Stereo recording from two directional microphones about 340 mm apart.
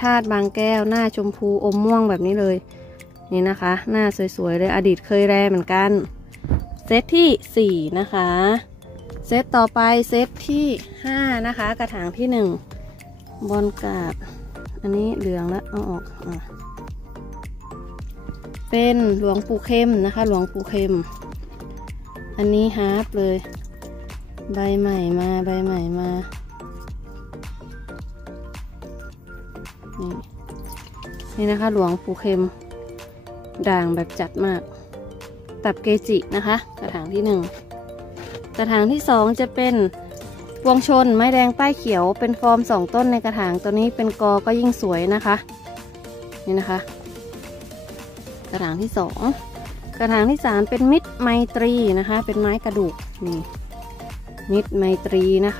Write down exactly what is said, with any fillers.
ธาตุบางแก้วหน้าชมพูอมม่วงแบบนี้เลยนี่นะคะหน้าสวยๆเลยอดีตเคยแรเหมือนกันเซตที่สี่นะคะเซตต่อไปเซตที่ห้านะคะกระถางที่หนึ่งบอลกาบอันนี้เหลืองแล้วเอาออกอ่ะเป็นหลวงปู่เข้มนะคะหลวงปู่เข้มอันนี้ฮาร์ปเลยใบใหม่มาใบใหม่มานี่นี่นะคะหลวงปู่เข้มด่างแบบจัดมากตับเกจินะคะกระถางที่หนึ่งกระถางที่สองจะเป็นพวงชนไม้แดงป้ายเขียวเป็นฟอร์มสองต้นในกระถางตัวนี้เป็นกอก็ยิ่งสวยนะคะนี่นะคะกระถางที่สองกระถางที่สามเป็นมิตรไมตรีนะคะเป็นไม้กระดูกนี่มิตรไมตรีนะคะ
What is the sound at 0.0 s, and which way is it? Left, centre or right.
Speech, centre.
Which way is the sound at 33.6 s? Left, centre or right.
Centre.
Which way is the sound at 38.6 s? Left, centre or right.
Centre.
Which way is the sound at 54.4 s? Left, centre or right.
Centre.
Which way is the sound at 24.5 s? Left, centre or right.
Centre.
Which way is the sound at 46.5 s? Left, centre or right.
Centre.